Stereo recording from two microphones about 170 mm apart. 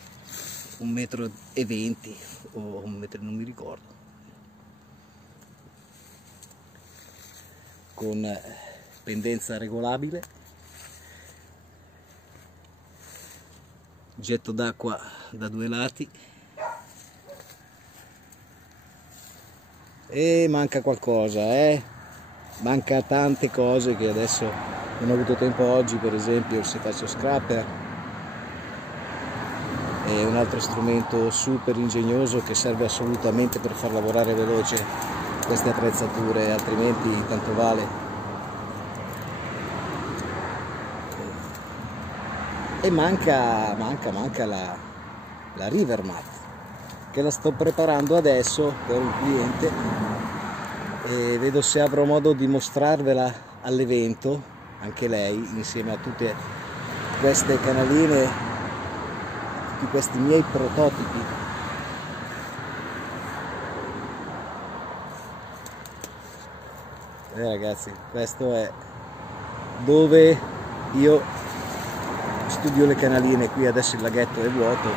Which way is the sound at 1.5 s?
45° right (ahead or behind).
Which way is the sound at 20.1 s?
40° right (ahead or behind).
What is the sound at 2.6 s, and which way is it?
Speech, 35° right (ahead or behind).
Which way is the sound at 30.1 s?
25° right (ahead or behind).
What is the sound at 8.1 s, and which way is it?
Speech, 30° right (ahead or behind).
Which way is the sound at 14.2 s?
20° right (ahead or behind).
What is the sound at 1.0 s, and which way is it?
Speech, 30° right (ahead or behind).